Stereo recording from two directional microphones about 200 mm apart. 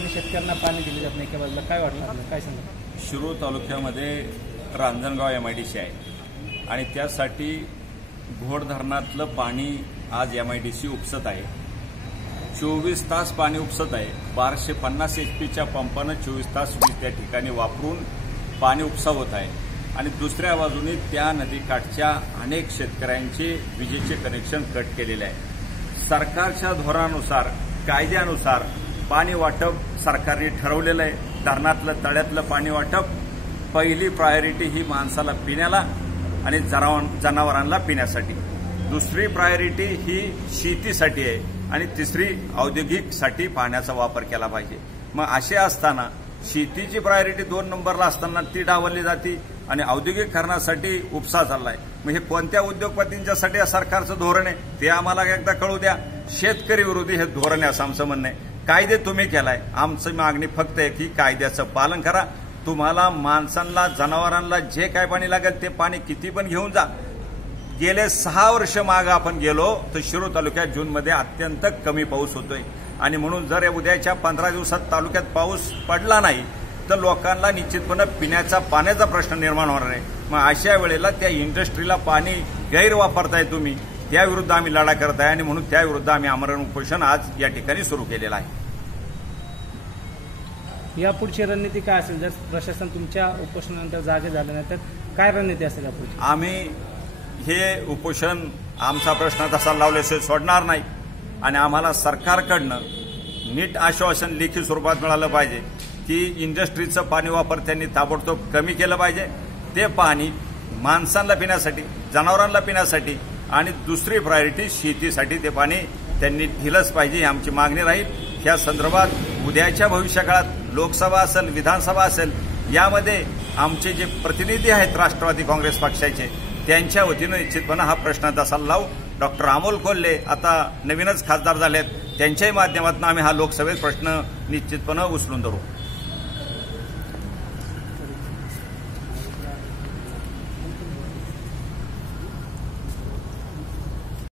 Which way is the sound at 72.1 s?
25° right (ahead or behind).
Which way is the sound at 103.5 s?
5° right (ahead or behind).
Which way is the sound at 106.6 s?
5° right (ahead or behind).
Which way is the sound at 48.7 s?
20° right (ahead or behind).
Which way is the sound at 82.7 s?
10° right (ahead or behind).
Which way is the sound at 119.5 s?
5° right (ahead or behind).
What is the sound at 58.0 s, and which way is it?
A man's voice, 10° right (ahead or behind).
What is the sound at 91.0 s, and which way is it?
A man's voice, 55° right (ahead or behind).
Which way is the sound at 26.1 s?
10° right (ahead or behind).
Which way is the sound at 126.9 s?
5° right (ahead or behind).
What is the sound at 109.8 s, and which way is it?
A man's voice, 5° right (ahead or behind).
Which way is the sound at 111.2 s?
5° right (ahead or behind).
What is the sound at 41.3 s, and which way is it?
A man's voice, 10° right (ahead or behind).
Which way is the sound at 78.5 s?
5° right (ahead or behind).